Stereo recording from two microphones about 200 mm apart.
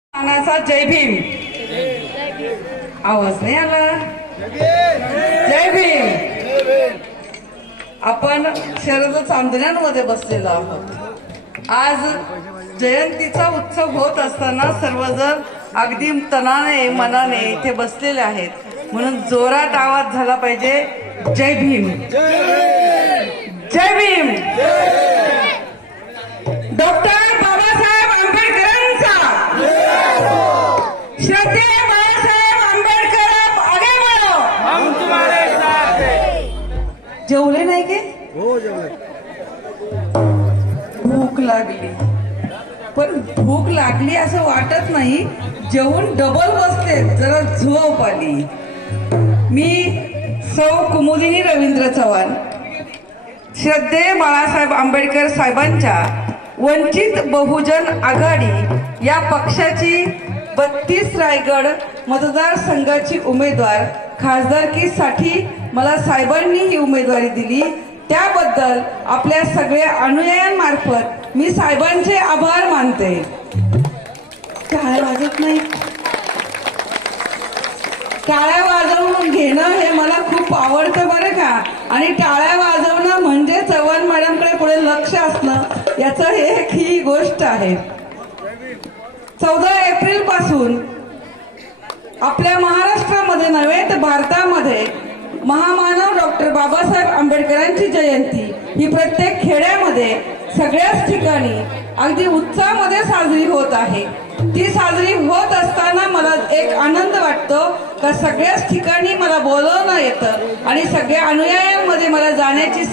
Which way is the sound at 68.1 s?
30° right (ahead or behind).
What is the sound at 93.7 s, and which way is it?
A woman's voice, 35° right (ahead or behind).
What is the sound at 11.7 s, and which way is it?
A man's voice, 20° left (ahead or behind).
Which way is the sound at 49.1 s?
45° left (ahead or behind).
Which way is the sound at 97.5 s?
30° right (ahead or behind).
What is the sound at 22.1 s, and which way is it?
Speech, 60° right (ahead or behind).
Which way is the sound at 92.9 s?
35° right (ahead or behind).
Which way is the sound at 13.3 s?
15° left (ahead or behind).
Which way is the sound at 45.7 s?
55° left (ahead or behind).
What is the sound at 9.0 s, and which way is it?
A man's voice, 20° left (ahead or behind).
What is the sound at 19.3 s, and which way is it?
A man's voice, 20° right (ahead or behind).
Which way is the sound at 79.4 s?
30° right (ahead or behind).